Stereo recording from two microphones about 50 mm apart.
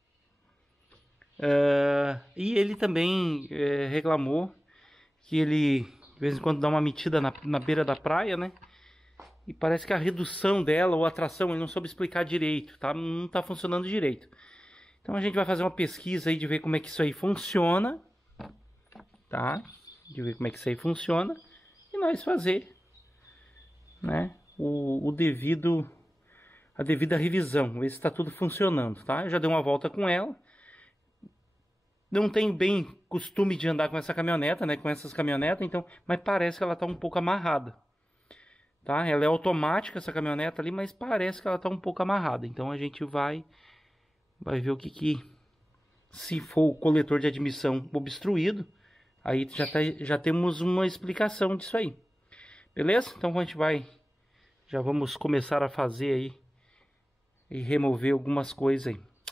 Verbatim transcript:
Uh, e ele também é, reclamou que ele de vez em quando dá uma metida na, na beira da praia, né? E parece que a redução dela ou a tração ele não soube explicar direito, tá? Não tá funcionando direito. Então a gente vai fazer uma pesquisa aí de ver como é que isso aí funciona, tá? De ver como é que isso aí funciona e nós fazer, né? O, o devido, a devida revisão, ver se está tudo funcionando, tá? Eu já dei uma volta com ela. Não tenho bem costume de andar com essa caminhoneta, né? Com essas caminhonetas, então, mas parece que ela tá um pouco amarrada, tá? Ela é automática essa caminhoneta ali, mas parece que ela tá um pouco amarrada. Então a gente vai vai ver o que que se for o coletor de admissão obstruído, aí já tá, já temos uma explicação disso aí. Beleza? Então a gente vai já vamos começar a fazer aí e remover algumas coisas aí.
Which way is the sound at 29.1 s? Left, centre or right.
Left.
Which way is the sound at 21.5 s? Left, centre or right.
Left.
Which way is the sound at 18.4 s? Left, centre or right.
Centre.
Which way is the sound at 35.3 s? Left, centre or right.
Left.